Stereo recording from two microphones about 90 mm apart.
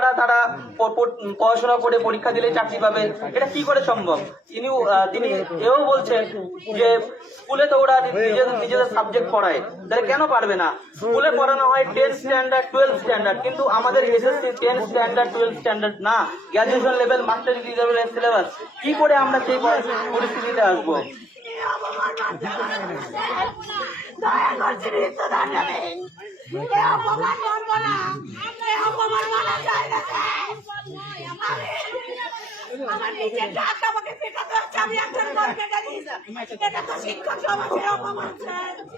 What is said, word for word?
তারা পড়াশোনা করে পরীক্ষা দিলে চাকরি পাবে, এটা কি করে সম্ভব? তিনি তিনি এও বলছেন যে স্কুলে তো ওরা নিজেদের নিজেদের সাবজেক্ট পড়ায়, তাহলে কেন পারবে না? স্কুলে পড়ানো হয় টেন স্ট্যান্ডার্ড টুয়েলভ স্ট্যান্ডার্ড, কিন্তু আমাদের SSC ten standard twelve standard না, গ্রাজুয়েশন লেভেল মাস্টার ডিগ্রি লেভেলের সিলেবাস। কি করে আমরা সেই পরিস্থিতিতে আসবো? আমার নিজের ডাক আমাকে পেটাতে হচ্ছে, আমি একজন শিক্ষক সমাজের অপমান।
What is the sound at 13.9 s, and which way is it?
A man's voice, 40° left (ahead or behind).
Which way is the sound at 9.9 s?
20° left (ahead or behind).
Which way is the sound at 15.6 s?
5° left (ahead or behind).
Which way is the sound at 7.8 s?
5° left (ahead or behind).